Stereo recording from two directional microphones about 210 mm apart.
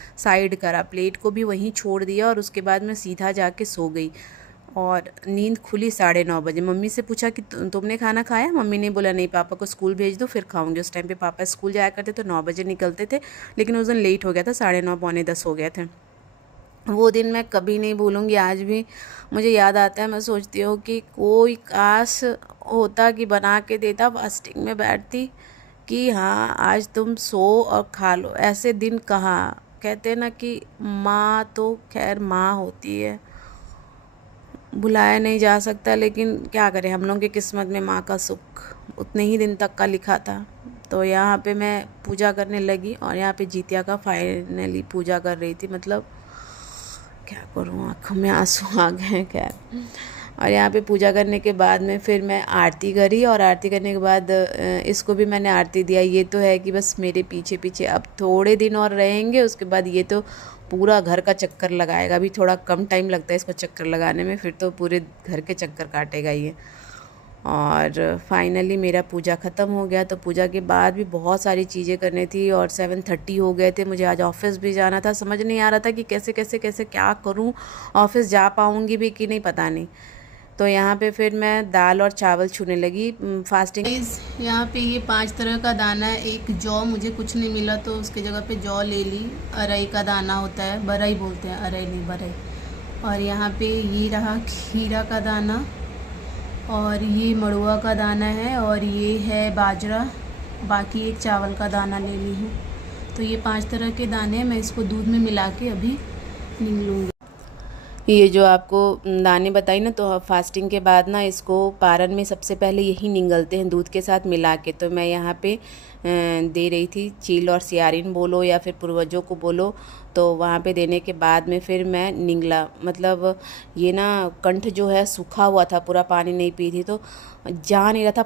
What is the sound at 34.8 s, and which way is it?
Speech, 40° right (ahead or behind).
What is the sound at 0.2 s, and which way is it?
Speech, 40° right (ahead or behind).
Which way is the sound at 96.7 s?
15° left (ahead or behind).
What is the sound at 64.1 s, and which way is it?
Speech, 35° right (ahead or behind).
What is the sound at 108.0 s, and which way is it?
Speech, 40° right (ahead or behind).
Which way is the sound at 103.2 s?
15° left (ahead or behind).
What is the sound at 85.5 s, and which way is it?
A woman's voice, 15° left (ahead or behind).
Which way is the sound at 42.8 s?
40° right (ahead or behind).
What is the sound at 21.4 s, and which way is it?
Speech, 45° right (ahead or behind).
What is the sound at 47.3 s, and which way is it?
Speech, 40° right (ahead or behind).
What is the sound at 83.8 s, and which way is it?
Speech, 15° left (ahead or behind).